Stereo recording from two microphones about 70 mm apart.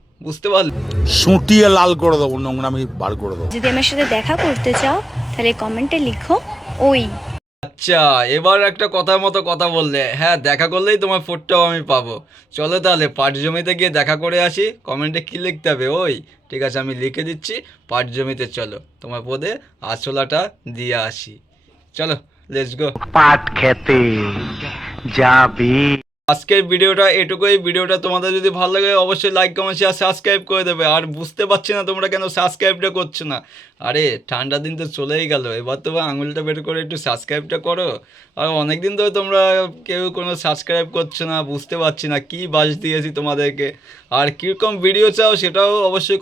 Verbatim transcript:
বুঝতে পারলে সুটিয়ে লাল করে দেবো, নোংরামি বার করে দেবো। যদি আমার সাথে দেখা করতে চাও তাহলে কমেন্টে লিখো ওই। আচ্ছা, এবার একটা কথার মতো কথা বললে, হ্যাঁ দেখা করলেই তোমার ফোনটাও আমি পাবো। চলো তাহলে পাট জমিতে গিয়ে দেখা করে আসি। কমেন্টে কি লিখতে হবে? ওই। ঠিক আছে, আমি লিখে দিচ্ছি, পাট জমিতে চলো, তোমার পদে আঁচলাটা দিয়ে আসি। চলো, লেটস গো। পাট খেতে যাবি। আজকের ভিডিওটা এটুকুই। ভিডিওটা তোমাদের যদি ভালো লাগে অবশ্যই লাইক কমেন্ট শেয়ার সাবস্ক্রাইব করে দেবে। আর বুঝতে পারছি না তোমরা কেন সাবস্ক্রাইবটা করছো না। আরে ঠান্ডা দিন তো চলেই গেল, এবার তো আঙুলটা বের করে একটু সাবস্ক্রাইবটা করো। আর অনেক দিন ধরে তোমরা কেউ কোনো সাবস্ক্রাইব করছো না, বুঝতে পারছি না কী বাস দিয়েছি তোমাদেরকে। আর কীরকম ভিডিও চাও সেটাও অবশ্যই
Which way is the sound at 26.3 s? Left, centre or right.
Left.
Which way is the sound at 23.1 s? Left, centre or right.
Centre.